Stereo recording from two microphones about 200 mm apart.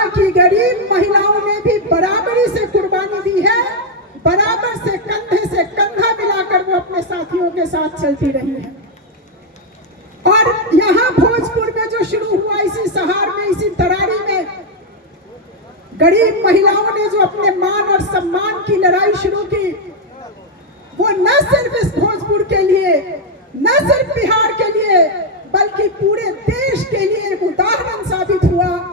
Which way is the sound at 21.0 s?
60° right (ahead or behind).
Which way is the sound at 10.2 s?
60° right (ahead or behind).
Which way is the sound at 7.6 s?
60° right (ahead or behind).